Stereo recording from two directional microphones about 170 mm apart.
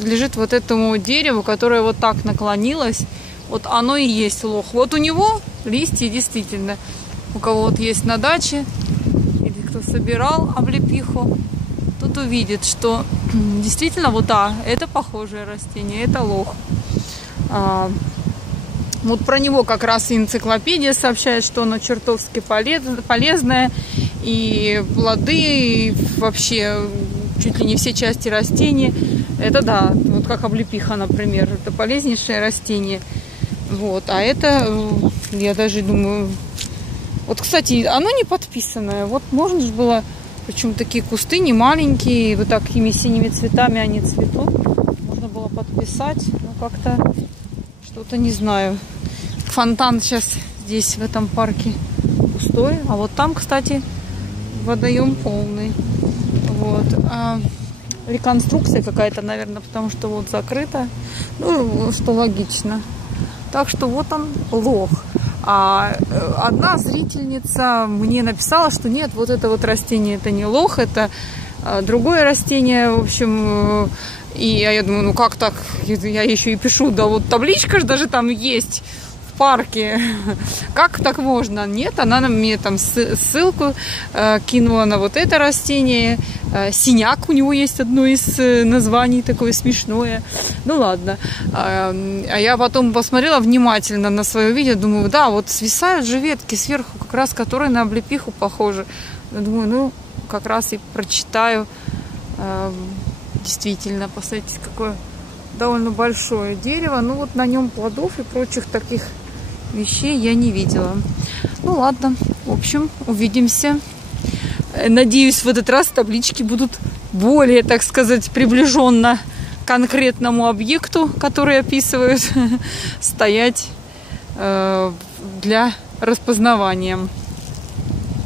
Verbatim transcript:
Лежит вот этому дереву, которое вот так наклонилось. Вот оно и есть лох. Вот у него листья действительно. У кого вот есть на даче, или кто собирал облепиху, тот увидит, что действительно вот да, это похожее растение, это лох. А, вот про него как раз и энциклопедия сообщает, что оно чертовски полезное. И плоды, и вообще чуть ли не все части растения. Это да, вот как облепиха, например, это полезнейшее растение. Вот, а это, я даже думаю, вот, кстати, оно не подписанное. Вот можно же было, причем такие кусты не маленькие, вот такими синими цветами они цветут. Можно было подписать, но как-то что-то не знаю. Фонтан сейчас здесь в этом парке пустой, а вот там, кстати, водоем полный. Вот. А реконструкция какая-то, наверное, потому что вот закрыто. Ну, что логично. Так что вот он, лох. А одна зрительница мне написала, что нет, вот это вот растение, это не лох, это другое растение, в общем. И я думаю, ну как так? Я еще и пишу, да вот табличка же даже там есть в парке. Как так можно? Нет, она мне там ссылку кинула на вот это растение. Синяк у него есть одно из названий, такое смешное. Ну ладно. А я потом посмотрела внимательно на свое видео, думаю, да, вот свисают же ветки сверху, как раз которые на облепиху похожи. Думаю, ну, как раз и прочитаю. Действительно, посмотрите, какое довольно большое дерево. Ну вот на нем плодов и прочих таких вещей я не видела. Ну ладно, в общем, увидимся. Надеюсь, в этот раз таблички будут более, так сказать, приближенно к конкретному объекту, который описывают, стоять э, для распознавания.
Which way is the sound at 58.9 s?
5° left (ahead or behind).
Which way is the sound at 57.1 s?
Centre (ahead or behind).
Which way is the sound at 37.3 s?
Centre (ahead or behind).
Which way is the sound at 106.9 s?
15° right (ahead or behind).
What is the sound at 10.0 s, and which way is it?
Speech, centre (ahead or behind).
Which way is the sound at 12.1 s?
Centre (ahead or behind).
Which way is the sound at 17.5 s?
10° left (ahead or behind).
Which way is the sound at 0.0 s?
Centre (ahead or behind).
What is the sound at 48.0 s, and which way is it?
Speech, 5° left (ahead or behind).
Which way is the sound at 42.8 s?
10° left (ahead or behind).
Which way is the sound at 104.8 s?
15° right (ahead or behind).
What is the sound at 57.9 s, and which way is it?
Speech, 20° left (ahead or behind).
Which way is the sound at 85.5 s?
5° left (ahead or behind).